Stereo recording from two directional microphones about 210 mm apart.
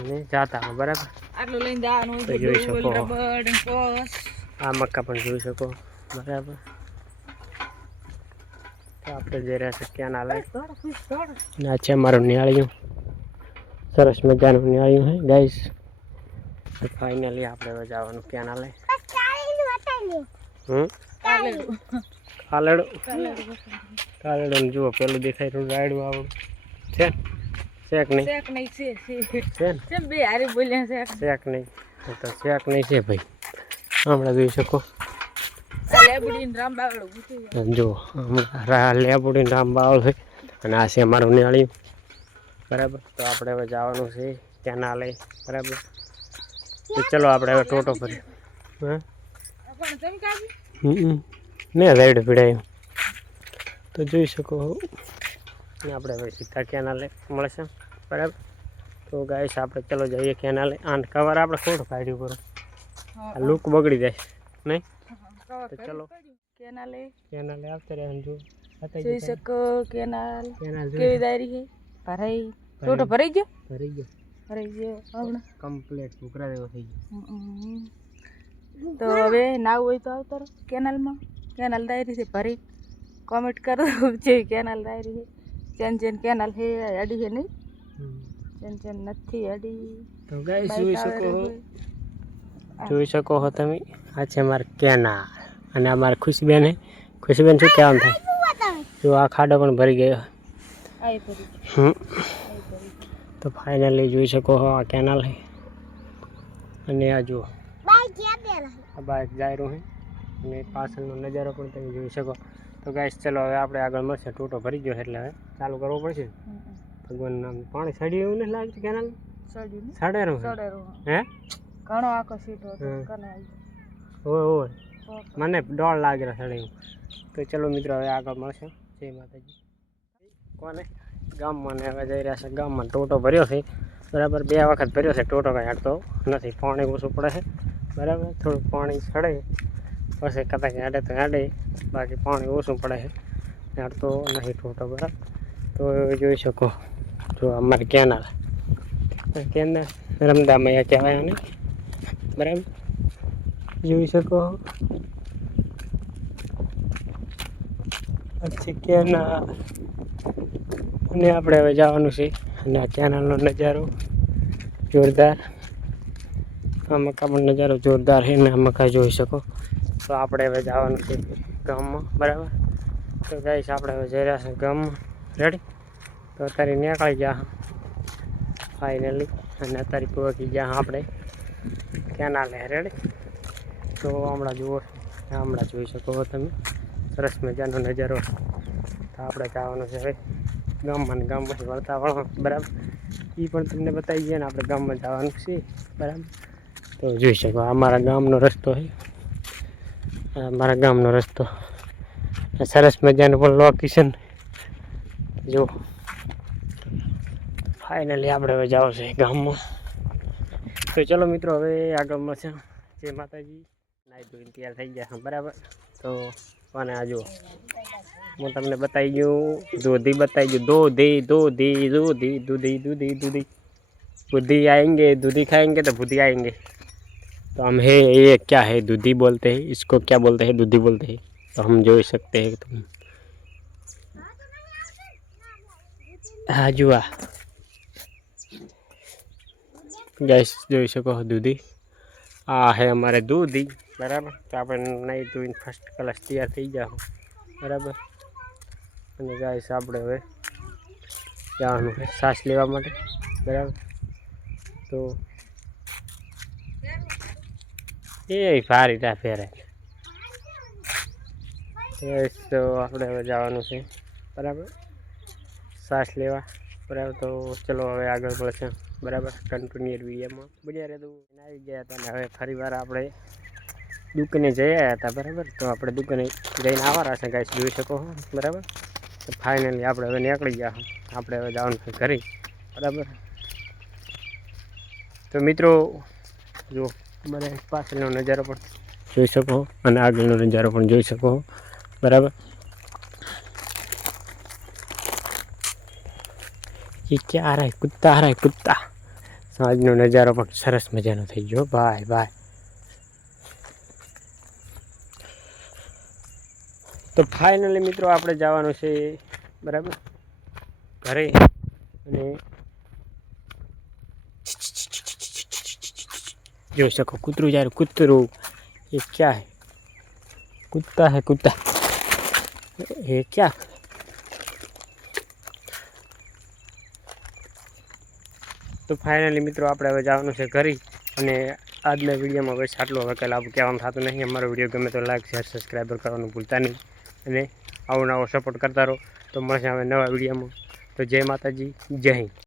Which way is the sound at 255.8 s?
20° right (ahead or behind).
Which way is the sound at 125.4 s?
5° right (ahead or behind).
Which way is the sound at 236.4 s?
40° left (ahead or behind).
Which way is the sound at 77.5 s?
55° right (ahead or behind).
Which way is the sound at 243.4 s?
5° right (ahead or behind).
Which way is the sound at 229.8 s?
30° left (ahead or behind).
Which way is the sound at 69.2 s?
15° left (ahead or behind).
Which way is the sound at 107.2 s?
30° right (ahead or behind).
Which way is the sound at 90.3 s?
50° right (ahead or behind).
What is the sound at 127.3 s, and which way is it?
Speech, 5° left (ahead or behind).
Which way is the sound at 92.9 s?
10° left (ahead or behind).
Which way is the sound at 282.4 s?
15° right (ahead or behind).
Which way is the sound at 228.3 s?
Centre (ahead or behind).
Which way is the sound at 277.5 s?
25° right (ahead or behind).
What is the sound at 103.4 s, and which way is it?
Speech, 10° left (ahead or behind).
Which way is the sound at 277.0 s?
10° right (ahead or behind).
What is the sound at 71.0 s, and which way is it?
Speech, 20° left (ahead or behind).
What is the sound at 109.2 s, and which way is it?
Speech, 5° left (ahead or behind).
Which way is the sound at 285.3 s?
10° right (ahead or behind).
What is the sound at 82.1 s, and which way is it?
Speech, 50° right (ahead or behind).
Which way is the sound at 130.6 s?
10° right (ahead or behind).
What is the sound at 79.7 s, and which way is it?
Speech, 10° left (ahead or behind).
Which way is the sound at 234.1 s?
50° left (ahead or behind).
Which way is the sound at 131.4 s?
5° right (ahead or behind).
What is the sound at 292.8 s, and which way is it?
Crunch, 20° left (ahead or behind).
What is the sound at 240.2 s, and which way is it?
Speech, 25° left (ahead or behind).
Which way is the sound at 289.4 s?
10° left (ahead or behind).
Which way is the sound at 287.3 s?
Centre (ahead or behind).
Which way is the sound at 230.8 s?
50° left (ahead or behind).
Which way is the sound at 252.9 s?
40° left (ahead or behind).